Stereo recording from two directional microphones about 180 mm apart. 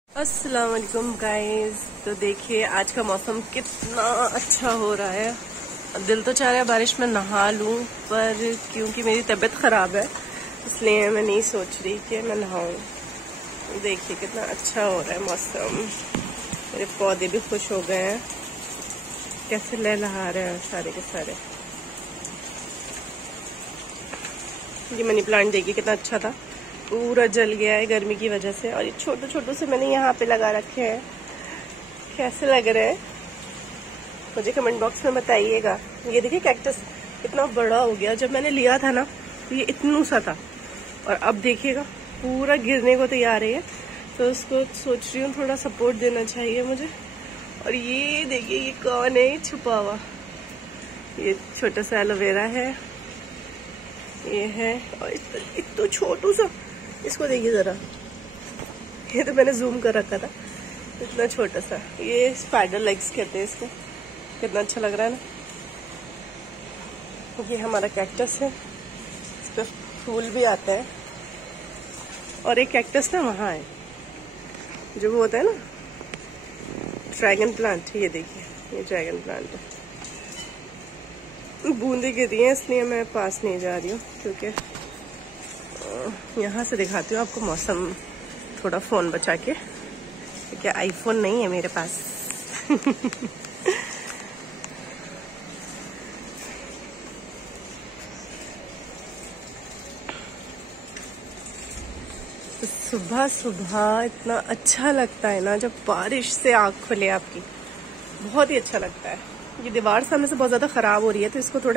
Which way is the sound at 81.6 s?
Centre (ahead or behind).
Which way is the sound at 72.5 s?
10° left (ahead or behind).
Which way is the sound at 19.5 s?
5° left (ahead or behind).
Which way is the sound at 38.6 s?
10° left (ahead or behind).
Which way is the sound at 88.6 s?
5° left (ahead or behind).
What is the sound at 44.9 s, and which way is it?
Speech, 30° left (ahead or behind).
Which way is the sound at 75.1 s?
5° left (ahead or behind).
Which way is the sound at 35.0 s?
10° left (ahead or behind).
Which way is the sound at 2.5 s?
10° left (ahead or behind).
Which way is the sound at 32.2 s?
5° left (ahead or behind).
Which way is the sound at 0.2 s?
10° left (ahead or behind).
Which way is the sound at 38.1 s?
25° left (ahead or behind).